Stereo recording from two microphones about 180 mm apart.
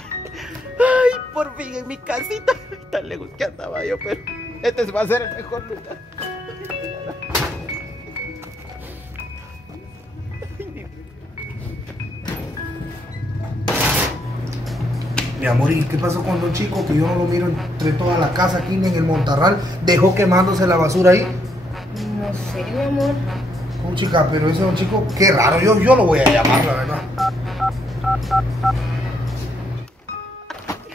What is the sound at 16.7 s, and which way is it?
Speech, centre (ahead or behind).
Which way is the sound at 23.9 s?
25° right (ahead or behind).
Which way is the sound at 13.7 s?
10° right (ahead or behind).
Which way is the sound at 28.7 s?
Centre (ahead or behind).